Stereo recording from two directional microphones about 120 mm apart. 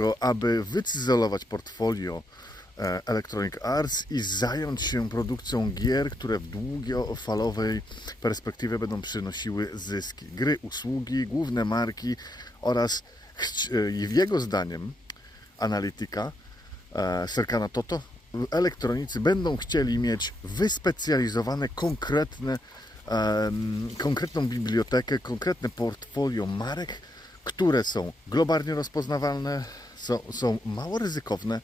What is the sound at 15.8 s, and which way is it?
Speech, 35° left (ahead or behind).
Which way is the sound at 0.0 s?
35° left (ahead or behind).